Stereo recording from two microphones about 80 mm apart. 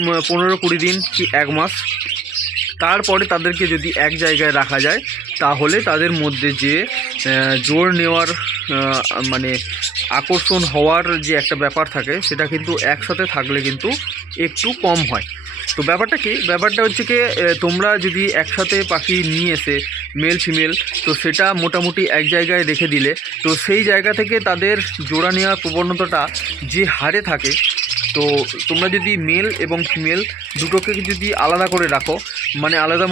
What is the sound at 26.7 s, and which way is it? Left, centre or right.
Speech, left.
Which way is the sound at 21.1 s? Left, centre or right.
Centre.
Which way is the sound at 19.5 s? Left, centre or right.
Centre.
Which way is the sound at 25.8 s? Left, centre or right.
Centre.